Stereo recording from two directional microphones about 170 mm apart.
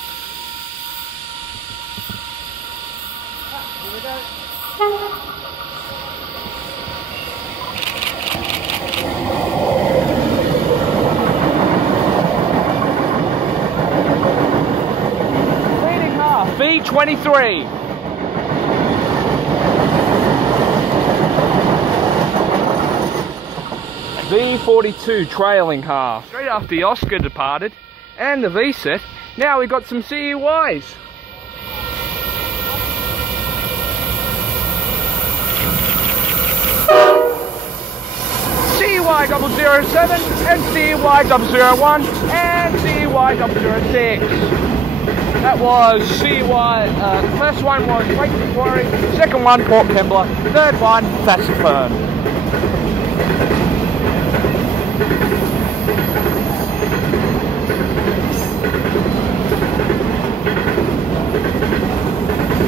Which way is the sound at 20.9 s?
30° right (ahead or behind).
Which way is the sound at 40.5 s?
5° right (ahead or behind).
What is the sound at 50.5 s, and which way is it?
Speech, 25° right (ahead or behind).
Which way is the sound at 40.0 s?
15° left (ahead or behind).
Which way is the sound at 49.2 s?
10° right (ahead or behind).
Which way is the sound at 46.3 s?
35° right (ahead or behind).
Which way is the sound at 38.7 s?
Centre (ahead or behind).